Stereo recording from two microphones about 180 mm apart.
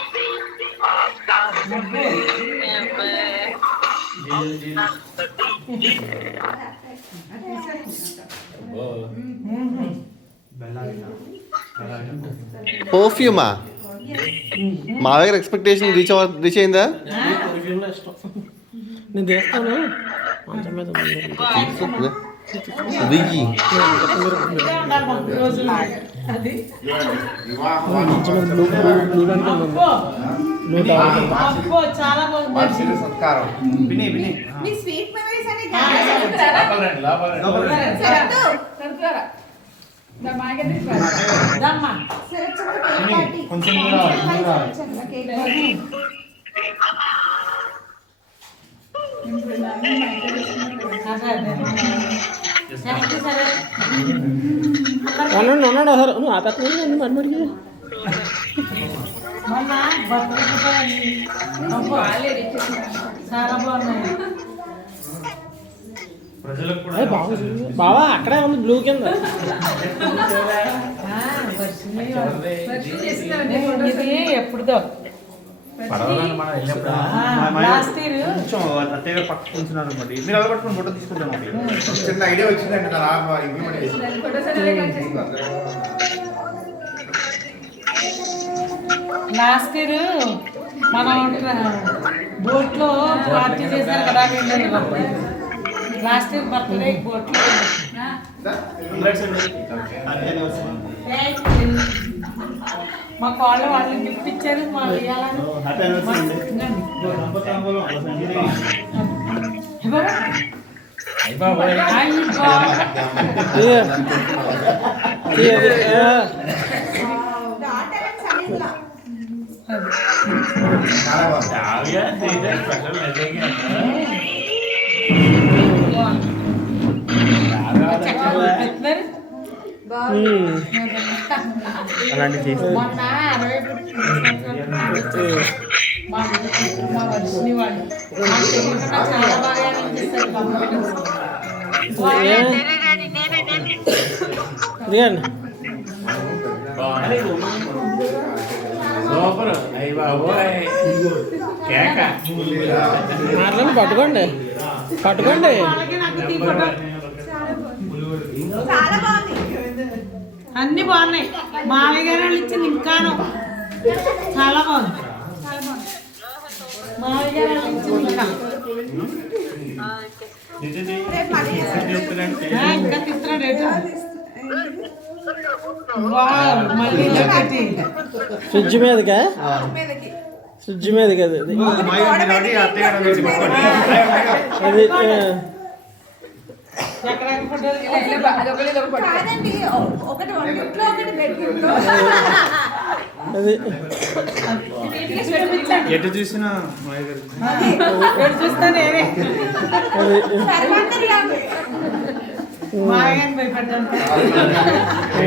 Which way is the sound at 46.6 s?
35° left (ahead or behind).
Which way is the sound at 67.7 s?
30° right (ahead or behind).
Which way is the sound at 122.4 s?
10° right (ahead or behind).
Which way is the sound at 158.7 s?
10° right (ahead or behind).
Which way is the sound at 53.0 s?
30° left (ahead or behind).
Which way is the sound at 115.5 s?
25° right (ahead or behind).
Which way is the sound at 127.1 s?
30° right (ahead or behind).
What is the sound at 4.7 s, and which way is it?
Speech, 25° left (ahead or behind).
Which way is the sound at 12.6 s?
25° left (ahead or behind).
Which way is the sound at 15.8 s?
25° left (ahead or behind).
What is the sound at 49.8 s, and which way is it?
Music, 40° left (ahead or behind).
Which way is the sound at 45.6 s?
35° left (ahead or behind).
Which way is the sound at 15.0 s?
5° left (ahead or behind).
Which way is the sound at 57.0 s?
30° right (ahead or behind).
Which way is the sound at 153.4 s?
40° right (ahead or behind).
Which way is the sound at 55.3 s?
30° right (ahead or behind).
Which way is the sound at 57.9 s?
25° left (ahead or behind).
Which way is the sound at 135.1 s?
10° left (ahead or behind).